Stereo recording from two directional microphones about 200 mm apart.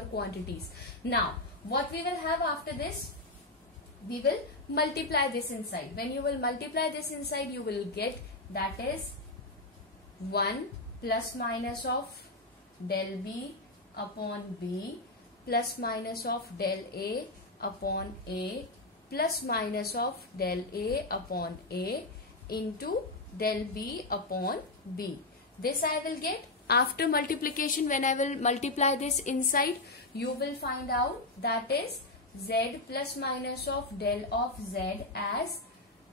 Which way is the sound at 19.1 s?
50° left (ahead or behind).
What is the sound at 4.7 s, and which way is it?
A woman's voice, 50° left (ahead or behind).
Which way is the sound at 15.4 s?
50° left (ahead or behind).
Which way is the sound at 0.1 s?
55° left (ahead or behind).